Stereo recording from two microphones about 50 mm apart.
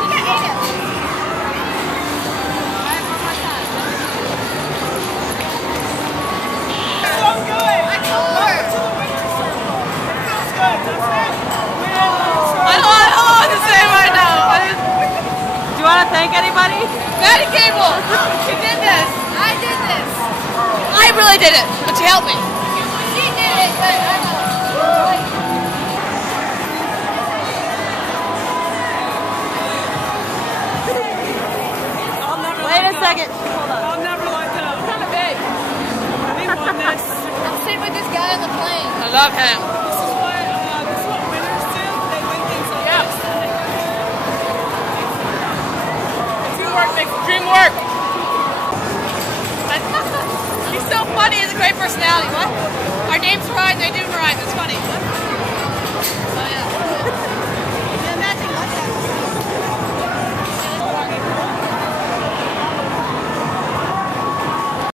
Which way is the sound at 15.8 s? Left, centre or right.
Centre.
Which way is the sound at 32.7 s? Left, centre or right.
Right.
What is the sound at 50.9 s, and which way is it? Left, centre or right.
Speech, centre.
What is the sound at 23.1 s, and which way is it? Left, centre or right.
Music, right.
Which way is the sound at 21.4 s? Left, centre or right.
Centre.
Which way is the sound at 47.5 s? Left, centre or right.
Centre.